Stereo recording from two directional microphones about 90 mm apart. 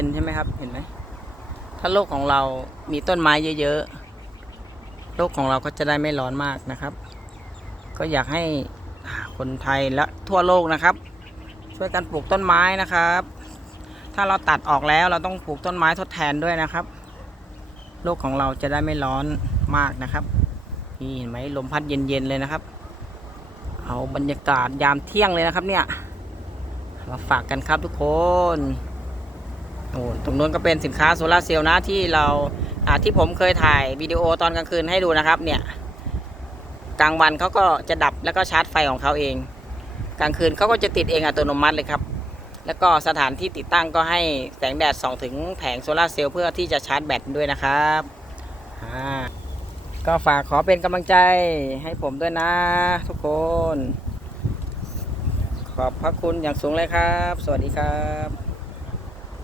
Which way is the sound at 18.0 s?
15° right (ahead or behind).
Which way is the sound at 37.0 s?
5° left (ahead or behind).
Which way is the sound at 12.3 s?
15° right (ahead or behind).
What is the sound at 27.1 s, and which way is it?
Speech, 15° right (ahead or behind).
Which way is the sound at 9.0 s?
5° right (ahead or behind).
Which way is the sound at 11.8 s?
30° right (ahead or behind).